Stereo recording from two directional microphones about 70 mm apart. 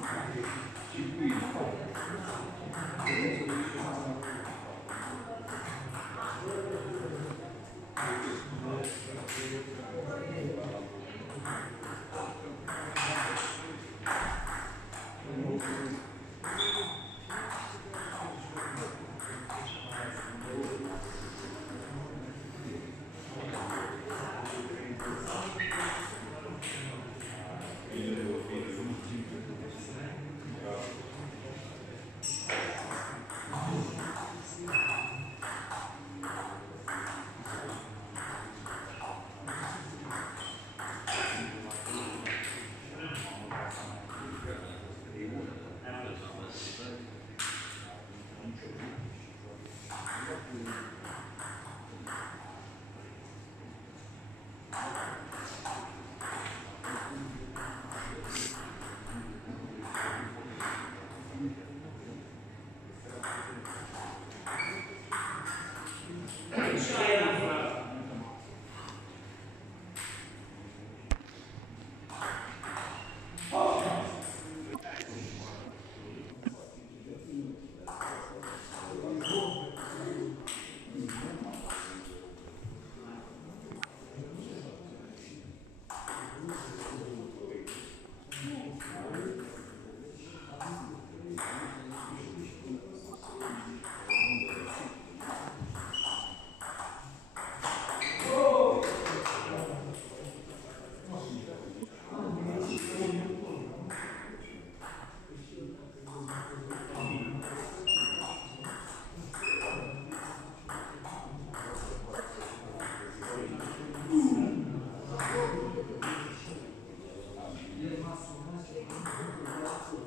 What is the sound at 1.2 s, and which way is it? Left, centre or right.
Ping, centre.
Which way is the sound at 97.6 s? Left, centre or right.
Left.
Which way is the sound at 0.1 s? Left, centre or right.
Centre.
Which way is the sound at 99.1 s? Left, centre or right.
Left.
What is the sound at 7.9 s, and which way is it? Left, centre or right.
Ping, left.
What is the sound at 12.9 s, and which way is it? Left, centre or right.
Ping, centre.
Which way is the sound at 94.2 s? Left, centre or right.
Left.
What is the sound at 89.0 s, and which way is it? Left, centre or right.
Music, left.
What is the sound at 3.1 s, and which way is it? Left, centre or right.
Ping, centre.